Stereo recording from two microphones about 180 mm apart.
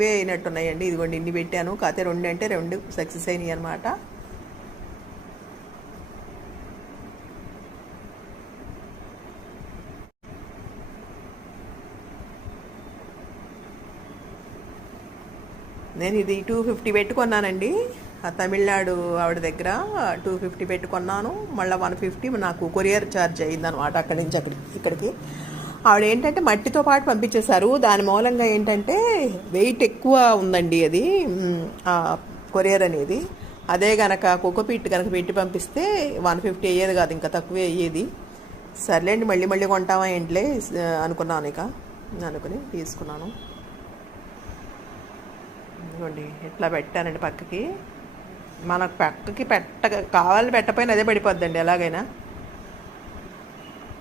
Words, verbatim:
అయినట్టున్నాయండి. ఇదిగోండి ఇన్ని పెట్టాను, కాకపోతే రెండు అంటే రెండు సక్సెస్ అయినాయి అనమాట. నేను ఇది టూ ఫిఫ్టీ పెట్టుకున్నానండి. ఆ తమిళనాడు ఆవిడ దగ్గర టూ ఫిఫ్టీ పెట్టుకున్నాను. మళ్ళీ వన్ ఫిఫ్టీ నాకు కొరియర్ ఛార్జ్ అయ్యిందనమాట అక్కడి నుంచి అక్కడికి ఇక్కడికి. ఆవిడ ఏంటంటే మట్టితో పాటు పంపించేశారు. దాని మూలంగా ఏంటంటే వెయిట్ ఎక్కువ ఉందండి అది కొరియర్ అనేది. అదే కనుక కోకోపీట్ కనుక పెట్టి పంపిస్తే వన్ ఫిఫ్టీ అయ్యేది కాదు, ఇంకా తక్కువే అయ్యేది. సర్లేండి మళ్ళీ మళ్ళీ కొంటామా ఏంట్లే అనుకున్నాను, ఇక అనుకుని తీసుకున్నాను. ఇదిగోండి ఇట్లా పెట్టానండి పక్కకి. మనకు పక్కకి పెట్ట కావాలని పెట్టపోయినా అదే పడిపోద్దండి ఎలాగైనా.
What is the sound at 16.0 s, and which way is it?
A woman's voice, centre (ahead or behind).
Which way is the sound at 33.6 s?
Centre (ahead or behind).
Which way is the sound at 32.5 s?
15° left (ahead or behind).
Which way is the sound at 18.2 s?
Centre (ahead or behind).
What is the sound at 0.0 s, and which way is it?
A woman's voice, centre (ahead or behind).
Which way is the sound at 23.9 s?
20° left (ahead or behind).